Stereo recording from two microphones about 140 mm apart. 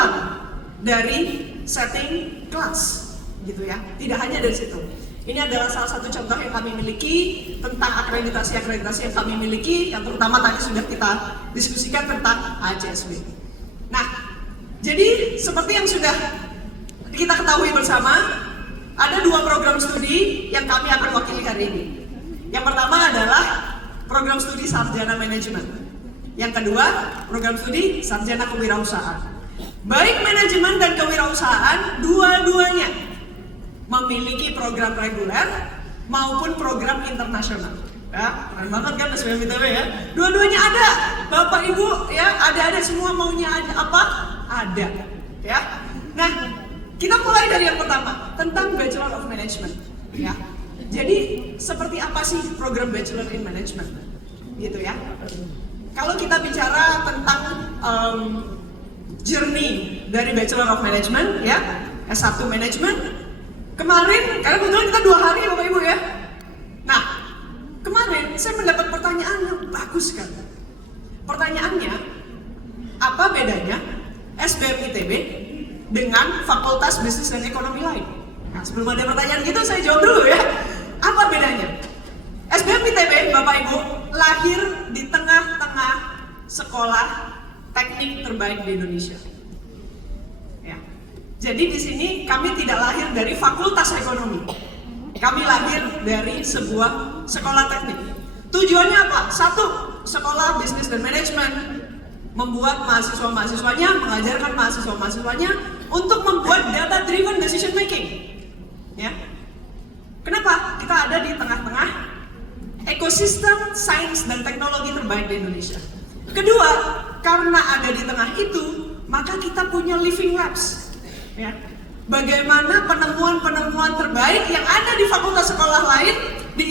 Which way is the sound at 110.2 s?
20° right (ahead or behind).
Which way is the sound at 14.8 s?
20° right (ahead or behind).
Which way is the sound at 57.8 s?
20° right (ahead or behind).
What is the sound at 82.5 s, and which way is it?
A woman's voice, 20° right (ahead or behind).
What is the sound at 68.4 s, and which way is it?
A woman's voice, 20° right (ahead or behind).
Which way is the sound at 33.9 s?
15° right (ahead or behind).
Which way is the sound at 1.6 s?
20° right (ahead or behind).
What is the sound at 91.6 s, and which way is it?
A woman's voice, 20° right (ahead or behind).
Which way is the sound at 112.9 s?
20° right (ahead or behind).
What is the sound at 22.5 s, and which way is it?
A woman's voice, 20° right (ahead or behind).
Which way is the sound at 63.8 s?
20° right (ahead or behind).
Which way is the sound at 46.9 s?
15° right (ahead or behind).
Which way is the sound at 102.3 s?
20° right (ahead or behind).